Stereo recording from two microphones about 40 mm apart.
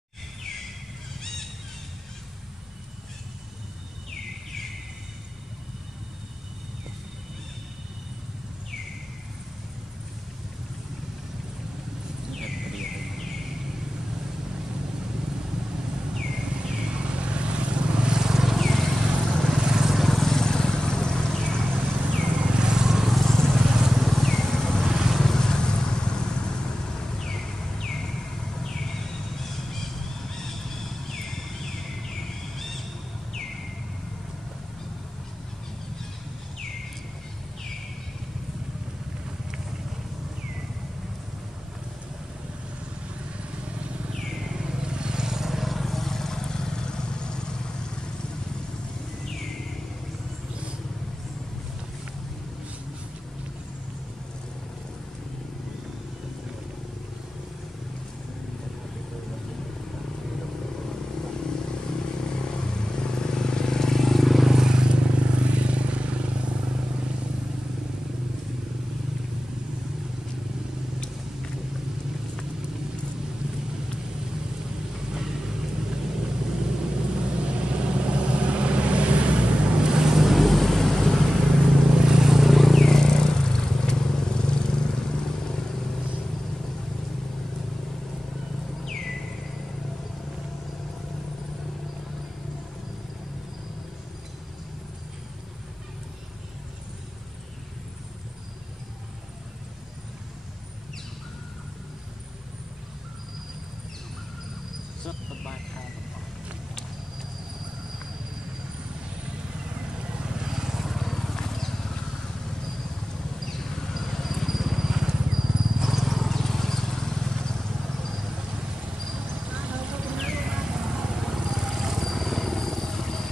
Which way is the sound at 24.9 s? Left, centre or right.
Centre.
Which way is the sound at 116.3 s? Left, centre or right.
Centre.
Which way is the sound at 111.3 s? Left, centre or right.
Centre.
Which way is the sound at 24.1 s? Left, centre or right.
Centre.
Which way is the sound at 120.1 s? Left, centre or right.
Centre.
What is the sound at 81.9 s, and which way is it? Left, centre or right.
Vehicle, centre.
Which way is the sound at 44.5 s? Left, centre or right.
Right.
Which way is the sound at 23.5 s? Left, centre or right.
Centre.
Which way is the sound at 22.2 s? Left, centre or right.
Right.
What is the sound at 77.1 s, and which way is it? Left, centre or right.
Vehicle, right.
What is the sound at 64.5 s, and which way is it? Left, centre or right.
Vehicle, centre.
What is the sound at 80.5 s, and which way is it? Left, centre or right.
Vehicle, centre.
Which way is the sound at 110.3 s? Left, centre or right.
Centre.